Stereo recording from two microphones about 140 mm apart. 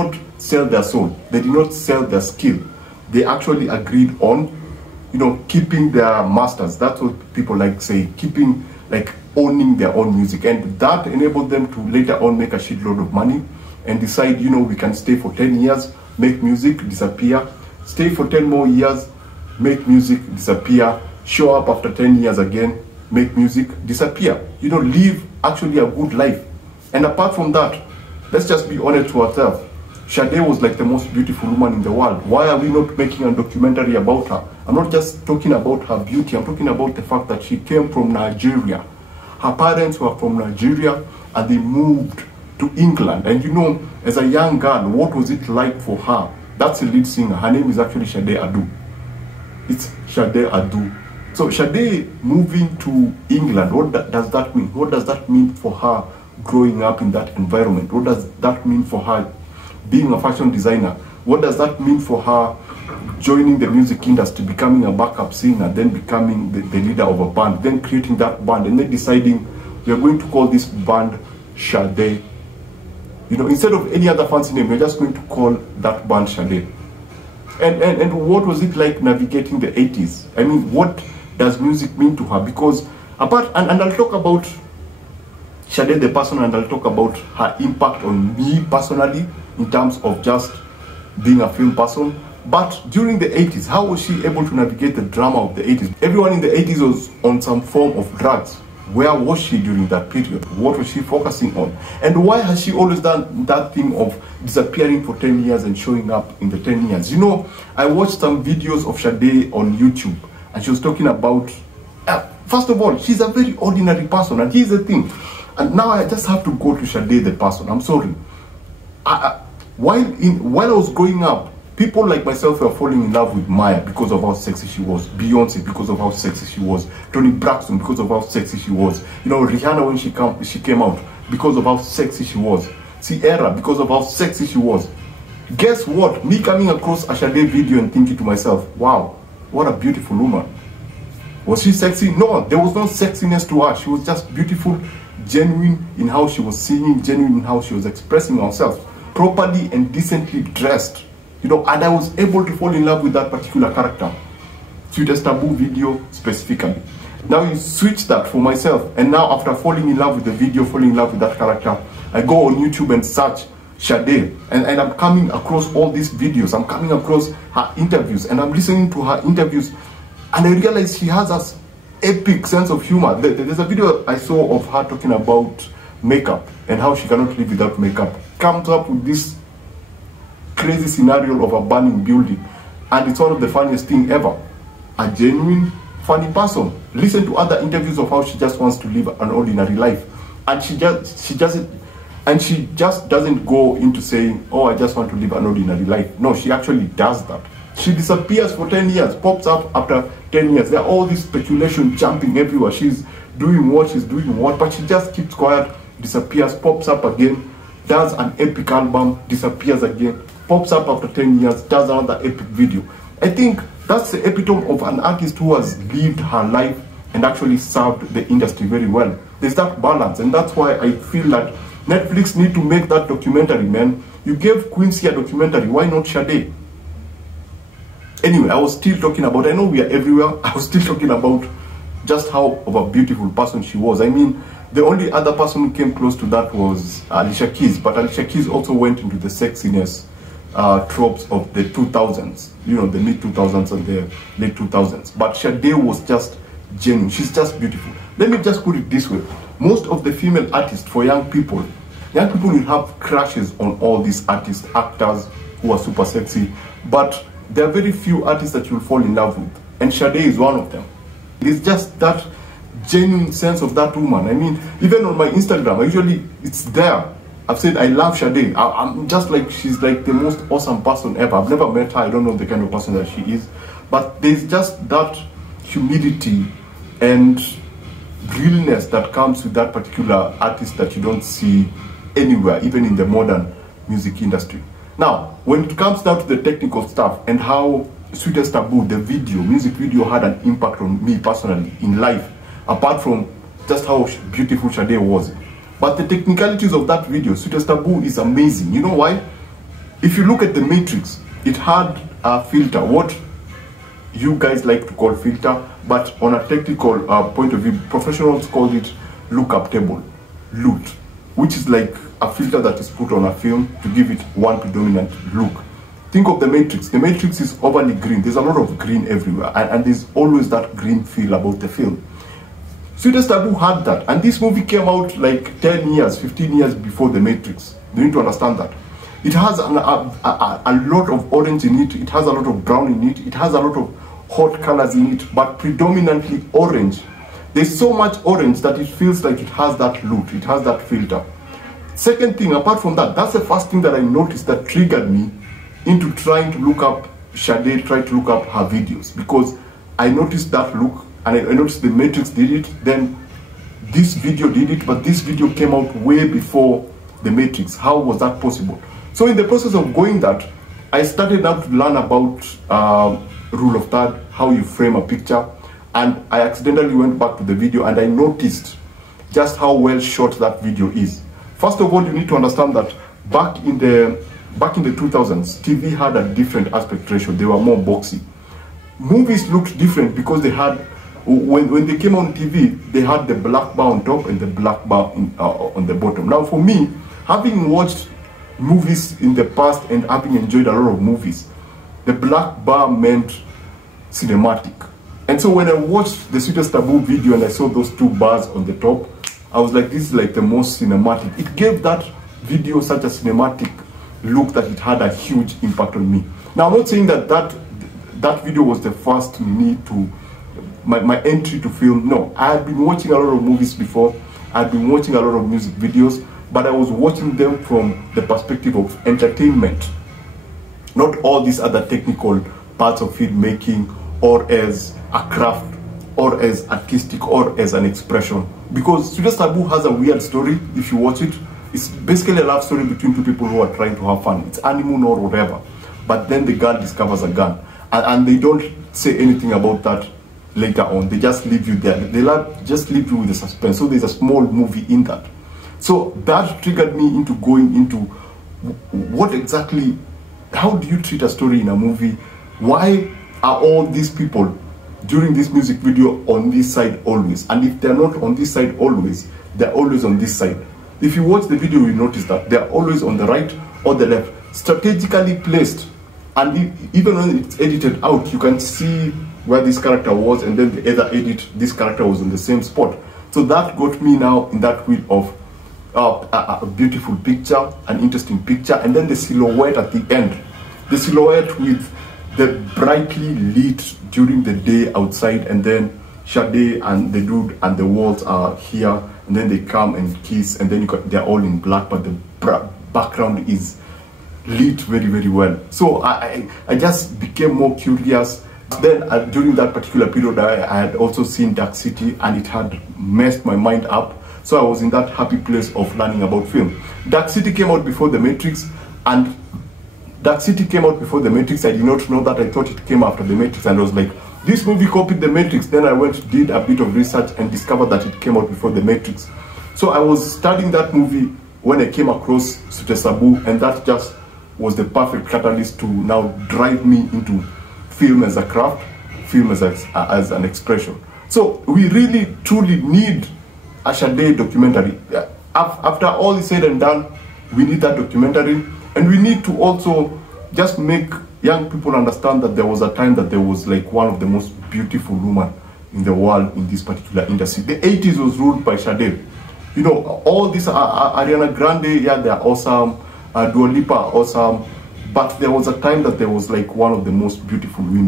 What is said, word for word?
not sell their soul. They did not sell their skill. They actually agreed on, you know, keeping their masters. That's what people like say, keeping, like owning their own music. And that enabled them to later on make a shitload of money and decide, you know, we can stay for ten years, make music, disappear, stay for ten more years, make music, disappear, show up after ten years again, make music, disappear. You know, live actually a good life. And apart from that, let's just be honest to ourselves. Sade was like the most beautiful woman in the world. Why are we not making a documentary about her? I'm not just talking about her beauty. I'm talking about the fact that she came from Nigeria. Her parents were from Nigeria and they moved to England. And you know, as a young girl, what was it like for her? That's the lead singer. Her name is actually Sade Adu. It's Sade Adu. So Sade moving to England, what does that mean? What does that mean for her growing up in that environment? What does that mean for her being a fashion designer? What does that mean for her joining the music industry, becoming a backup singer, then becoming the, the leader of a band, then creating that band, and then deciding we are going to call this band Sade. You know, instead of any other fancy name, we're just going to call that band Sade. And, and, and what was it like navigating the eighties? I mean, what does music mean to her? Because apart, and, and I'll talk about Sade the person, and I'll talk about her impact on me personally in terms of just being a film person. But during the eighties, how was she able to navigate the drama of the eighties? Everyone in the eighties was on some form of drugs. Where was she during that period? What was she focusing on? And why has she always done that thing of disappearing for ten years and showing up in the ten years? You know, I watched some videos of Sade on YouTube, and she was talking about, uh, first of all, she's a very ordinary person, and here's the thing. And now I just have to go to Sade the person. I'm sorry. I, I, while, in, while I was growing up, people like myself were falling in love with Maya because of how sexy she was, Beyonce because of how sexy she was, Toni Braxton because of how sexy she was, you know, Rihanna when she, come, she came out because of how sexy she was, Sierra because of how sexy she was. Guess what? Me coming across a Sade video and thinking to myself, wow, what a beautiful woman. Was she sexy? No, there was no sexiness to her. She was just beautiful, genuine in how she was singing, genuine in how she was expressing herself, properly and decently dressed. You know, and I was able to fall in love with that particular character. Sweetest Taboo video specifically. Now you switch that for myself, and now after falling in love with the video, falling in love with that character, I go on YouTube and search Sade, and, and I'm coming across all these videos. I'm coming across her interviews, and I'm listening to her interviews, and I realize she has this epic sense of humor. There's a video I saw of her talking about makeup and how she cannot live without makeup. Comes up with this crazy scenario of a burning building, and it's one of the funniest thing ever. A genuine funny person. Listen to other interviews of how she just wants to live an ordinary life, and she just she doesn't and she just doesn't go into saying, oh, I just want to live an ordinary life. No, she actually does that. She disappears for ten years, pops up after ten years. There are all this speculation jumping everywhere. She's doing what, she's doing what, but she just keeps quiet, disappears, pops up again, does an epic album, disappears again, pops up after ten years, does another epic video. I think that's the epitome of an artist who has lived her life and actually served the industry very well. There's that balance, and that's why I feel that Netflix need to make that documentary, man. You gave Quincy a documentary, why not Sade? Anyway, I was still talking about, I know we are everywhere, I was still talking about just how of a beautiful person she was. I mean, the only other person who came close to that was Alicia Keys, but Alicia Keys also went into the sexiness uh, tropes of the two thousands, you know, the mid two thousands and the late two thousands. But Sade was just genuine, she's just beautiful. Let me just put it this way. Most of the female artists, for young people, young people will have crushes on all these artists, actors who are super sexy, but there are very few artists that you'll fall in love with, and Sade is one of them. It's just that genuine sense of that woman. I mean, even on my Instagram, I usually, it's there. I've said I love Sade. I, I'm just like, she's like the most awesome person ever. I've never met her, I don't know the kind of person that she is, but there's just that humility and realness that comes with that particular artist that you don't see anywhere, even in the modern music industry. Now, when it comes down to the technical stuff and how Sweetest Taboo, the video, music video, had an impact on me personally in life, apart from just how beautiful Sade was. But the technicalities of that video, Sweetest Taboo, is amazing. You know why? If you look at the Matrix, it had a filter, what you guys like to call filter, but on a technical uh, point of view, professionals call it lookup table, L U T, which is like a filter that is put on a film to give it one predominant look. Think of the Matrix. The Matrix is overly green. There's a lot of green everywhere, and, and there's always that green feel about the film. Sweetest Taboo had that, and this movie came out like ten years, fifteen years before the Matrix. You need to understand that. It has an, a, a, a lot of orange in it, it has a lot of brown in it, it has a lot of hot colors in it, but predominantly orange. There's so much orange that it feels like it has that L U T, it has that filter. Second thing, apart from that, that's the first thing that I noticed that triggered me into trying to look up Sade, try to look up her videos, because I noticed that look, and I, I noticed the Matrix did it, then this video did it, but this video came out way before the Matrix. How was that possible? So in the process of going that, I started now to learn about uh, rule of third, how you frame a picture, and I accidentally went back to the video and I noticed just how well shot that video is. First of all, you need to understand that back in the back in the two thousands, T V had a different aspect ratio. They were more boxy. Movies looked different because they had, when, when they came on T V, they had the black bar on top and the black bar in, uh, on the bottom. Now for me, having watched movies in the past and having enjoyed a lot of movies, the black bar meant cinematic. And so when I watched the Sweetest Taboo video and I saw those two bars on the top, I was like, this is like the most cinematic. It gave that video such a cinematic look that it had a huge impact on me. Now I'm not saying that that, that video was the first me to, my, my entry to film. No, I had been watching a lot of movies before. I had been watching a lot of music videos, but I was watching them from the perspective of entertainment, not all these other technical parts of filmmaking, or as a craft, or as artistic, or as an expression. Because Sweetest Taboo has a weird story. If you watch it, it's basically a love story between two people who are trying to have fun. It's honeymoon or whatever, but then the girl discovers a gun, and, and they don't say anything about that later on. They just leave you there. They just leave you with the suspense. So there's a small movie in that. So that triggered me into going into what exactly, how do you treat a story in a movie? Why are all these people during this music video on this side always? And if they're not on this side always, they're always on this side. If you watch the video, you notice that they're always on the right or the left, strategically placed. And even when it's edited out, you can see where this character was, and then the other edit, this character was on the same spot. So that got me now in that wheel of Uh, a, a beautiful picture, an interesting picture, and then the silhouette at the end. The silhouette with the brightly lit during the day outside, and then Sade and the dude and the walls are here, and then they come and kiss, and then you got, they're all in black, but the background is lit very, very well. So I, I just became more curious. Then uh, during that particular period, I, I had also seen Dark City, and it had messed my mind up. So I was in that happy place of learning about film. Dark City came out before The Matrix, and Dark City came out before The Matrix. I did not know that. I thought it came after The Matrix, and I was like, this movie copied The Matrix. Then I went, did a bit of research, and discovered that it came out before The Matrix. So I was studying that movie when I came across Sweetest Taboo, and that just was the perfect catalyst to now drive me into film as a craft, film as, a, as an expression. So we really, truly need a Sade documentary. After all is said and done, we need that documentary, and we need to also just make young people understand that there was a time that there was like one of the most beautiful women in the world in this particular industry. The eighties was ruled by Sade. You know, all this, uh, uh, Ariana Grande, yeah, they're awesome, uh, Dua Lipa, awesome, but there was a time that there was like one of the most beautiful women.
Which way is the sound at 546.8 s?
15° right (ahead or behind).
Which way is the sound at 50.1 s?
15° right (ahead or behind).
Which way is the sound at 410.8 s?
20° right (ahead or behind).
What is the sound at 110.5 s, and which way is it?
Speech, 15° right (ahead or behind).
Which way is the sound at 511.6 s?
20° right (ahead or behind).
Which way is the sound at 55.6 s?
20° right (ahead or behind).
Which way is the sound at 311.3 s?
20° right (ahead or behind).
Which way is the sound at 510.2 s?
15° right (ahead or behind).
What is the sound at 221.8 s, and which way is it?
Speech, 15° right (ahead or behind).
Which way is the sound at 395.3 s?
20° right (ahead or behind).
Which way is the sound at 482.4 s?
15° right (ahead or behind).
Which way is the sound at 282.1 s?
20° right (ahead or behind).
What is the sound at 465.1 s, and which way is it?
Speech, 25° right (ahead or behind).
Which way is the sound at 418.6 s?
20° right (ahead or behind).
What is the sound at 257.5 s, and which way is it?
A man's voice, 20° right (ahead or behind).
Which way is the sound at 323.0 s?
15° right (ahead or behind).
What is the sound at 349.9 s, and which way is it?
A man's voice, 20° right (ahead or behind).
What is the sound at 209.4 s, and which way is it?
Speech, 15° right (ahead or behind).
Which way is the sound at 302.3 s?
20° right (ahead or behind).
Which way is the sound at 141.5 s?
15° right (ahead or behind).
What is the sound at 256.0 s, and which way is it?
Speech, 15° right (ahead or behind).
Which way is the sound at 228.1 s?
20° right (ahead or behind).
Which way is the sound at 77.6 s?
20° right (ahead or behind).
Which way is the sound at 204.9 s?
20° right (ahead or behind).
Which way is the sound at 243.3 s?
20° right (ahead or behind).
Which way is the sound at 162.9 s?
15° right (ahead or behind).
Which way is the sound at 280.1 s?
20° right (ahead or behind).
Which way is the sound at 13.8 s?
20° right (ahead or behind).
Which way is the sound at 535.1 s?
15° right (ahead or behind).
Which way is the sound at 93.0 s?
15° right (ahead or behind).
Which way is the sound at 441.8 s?
20° right (ahead or behind).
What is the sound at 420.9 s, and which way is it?
Speech, 15° right (ahead or behind).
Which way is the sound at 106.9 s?
15° right (ahead or behind).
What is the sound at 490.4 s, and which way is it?
Speech, 20° right (ahead or behind).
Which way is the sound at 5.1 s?
20° right (ahead or behind).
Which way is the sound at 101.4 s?
25° right (ahead or behind).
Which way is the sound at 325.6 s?
20° right (ahead or behind).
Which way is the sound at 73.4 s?
15° right (ahead or behind).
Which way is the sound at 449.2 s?
20° right (ahead or behind).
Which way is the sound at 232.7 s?
15° right (ahead or behind).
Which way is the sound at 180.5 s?
15° right (ahead or behind).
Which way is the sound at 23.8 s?
20° right (ahead or behind).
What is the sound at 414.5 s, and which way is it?
A man's voice, 20° right (ahead or behind).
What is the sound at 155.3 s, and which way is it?
Speech, 15° right (ahead or behind).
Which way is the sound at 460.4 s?
20° right (ahead or behind).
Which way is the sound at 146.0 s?
20° right (ahead or behind).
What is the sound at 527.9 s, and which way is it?
Speech, 20° right (ahead or behind).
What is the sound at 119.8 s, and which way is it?
A man's voice, 15° right (ahead or behind).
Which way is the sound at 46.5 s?
15° right (ahead or behind).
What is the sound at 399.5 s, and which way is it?
A man's voice, 20° right (ahead or behind).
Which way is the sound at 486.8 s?
20° right (ahead or behind).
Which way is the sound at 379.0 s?
15° right (ahead or behind).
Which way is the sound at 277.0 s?
15° right (ahead or behind).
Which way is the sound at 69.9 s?
15° right (ahead or behind).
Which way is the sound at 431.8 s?
20° right (ahead or behind).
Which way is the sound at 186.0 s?
15° right (ahead or behind).